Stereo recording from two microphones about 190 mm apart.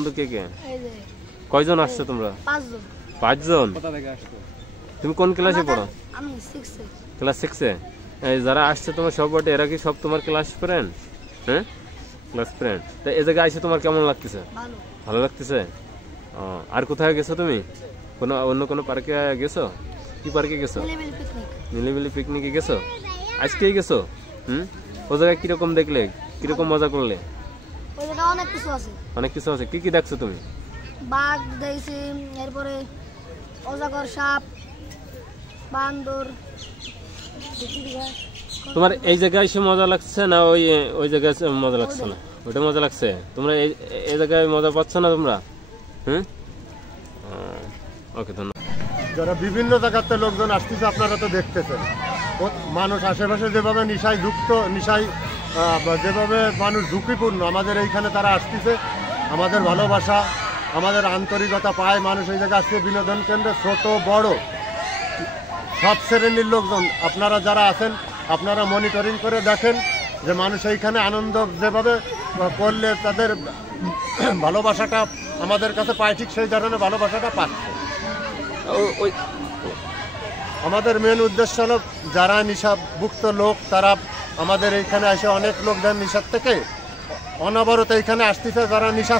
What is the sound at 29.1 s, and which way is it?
A man's voice, 15° right (ahead or behind).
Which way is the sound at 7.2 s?
15° right (ahead or behind).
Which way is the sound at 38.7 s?
20° right (ahead or behind).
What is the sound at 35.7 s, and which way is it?
Speech, 5° left (ahead or behind).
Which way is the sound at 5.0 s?
15° right (ahead or behind).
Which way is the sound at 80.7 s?
Centre (ahead or behind).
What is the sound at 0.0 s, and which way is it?
A man's voice, 15° right (ahead or behind).